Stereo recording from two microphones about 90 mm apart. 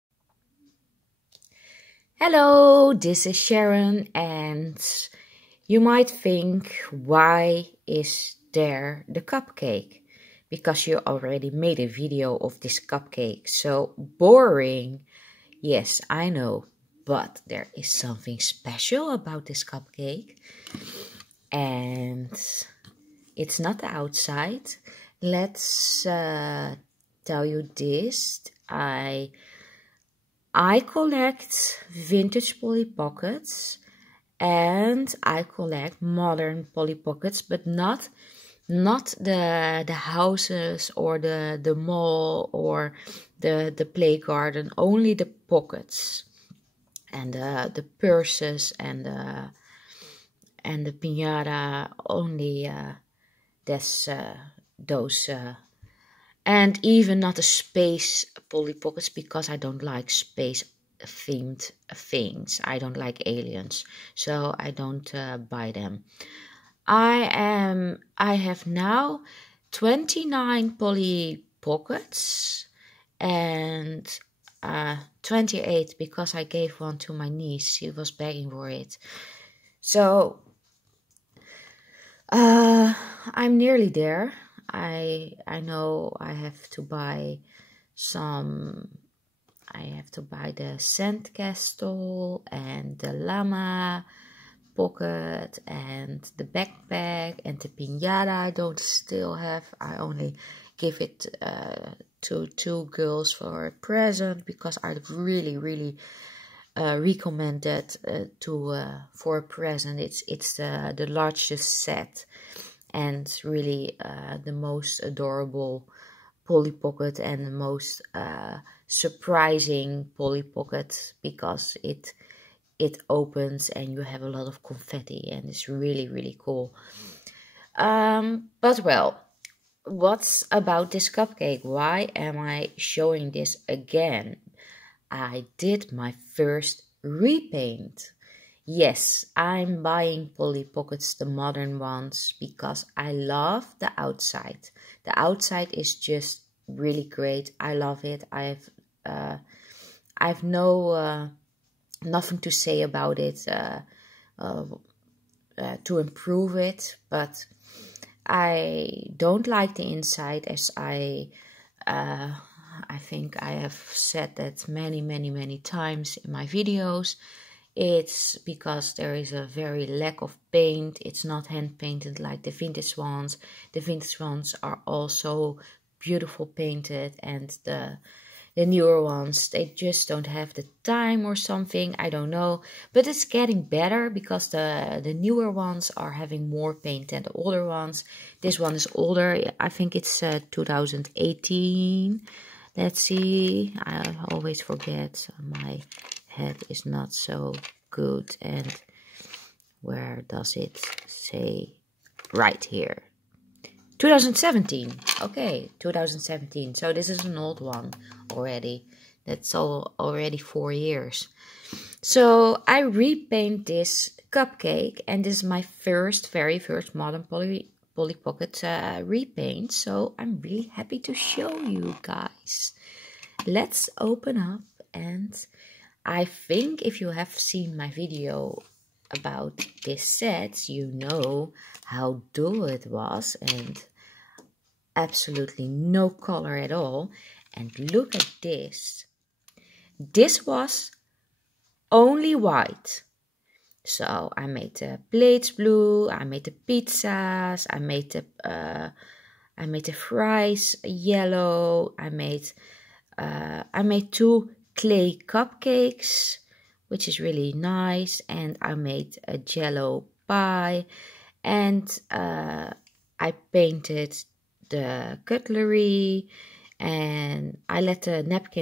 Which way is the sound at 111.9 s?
20° right (ahead or behind).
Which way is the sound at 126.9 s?
25° right (ahead or behind).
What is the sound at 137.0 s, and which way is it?
Speech, 40° right (ahead or behind).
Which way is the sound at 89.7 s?
25° right (ahead or behind).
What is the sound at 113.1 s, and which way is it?
Speech, 15° right (ahead or behind).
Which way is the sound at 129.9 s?
15° right (ahead or behind).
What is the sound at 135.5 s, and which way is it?
Speech, 5° right (ahead or behind).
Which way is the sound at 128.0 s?
10° right (ahead or behind).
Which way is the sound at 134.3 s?
20° right (ahead or behind).